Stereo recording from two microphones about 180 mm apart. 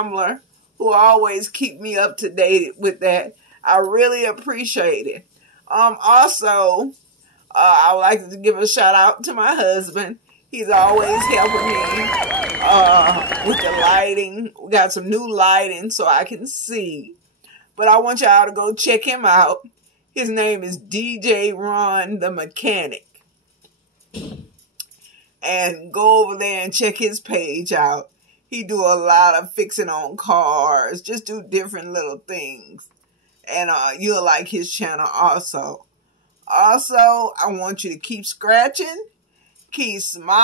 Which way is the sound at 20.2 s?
45° right (ahead or behind).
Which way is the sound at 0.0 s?
45° right (ahead or behind).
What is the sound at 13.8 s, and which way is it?
Speech, 40° right (ahead or behind).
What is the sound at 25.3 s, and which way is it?
Speech, 45° right (ahead or behind).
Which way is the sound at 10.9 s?
5° left (ahead or behind).